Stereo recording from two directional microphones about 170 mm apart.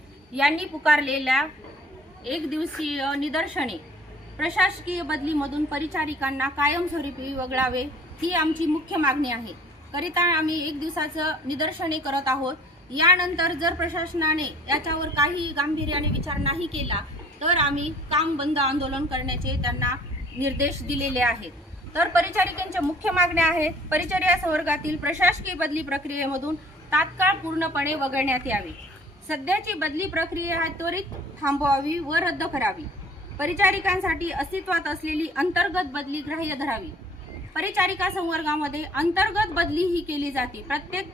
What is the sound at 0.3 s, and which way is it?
A woman's voice, 5° right (ahead or behind).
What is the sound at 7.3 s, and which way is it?
A woman's voice, 20° right (ahead or behind).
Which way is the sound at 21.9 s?
15° right (ahead or behind).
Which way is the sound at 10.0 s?
25° right (ahead or behind).